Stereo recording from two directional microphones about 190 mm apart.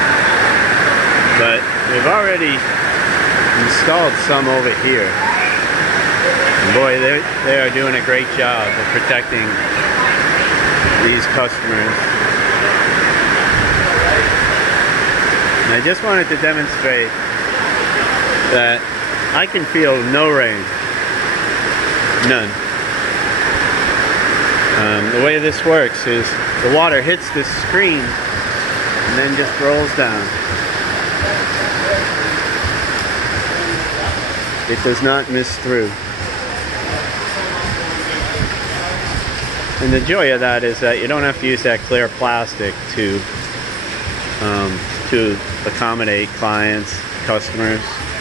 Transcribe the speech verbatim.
But we've already installed some over here. And boy, they they are doing a great job of protecting these customers. And I just wanted to demonstrate that I can feel no rain. None. Um, the way this works is the water hits this screen and then just rolls down. It does not miss through. And the joy of that is that you don't have to use that clear plastic to um, to accommodate clients, customers.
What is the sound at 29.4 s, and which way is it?
Speech, 15° left (ahead or behind).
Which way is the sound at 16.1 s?
15° left (ahead or behind).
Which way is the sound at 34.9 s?
15° left (ahead or behind).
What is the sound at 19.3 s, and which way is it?
Speech, 15° left (ahead or behind).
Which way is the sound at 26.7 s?
20° left (ahead or behind).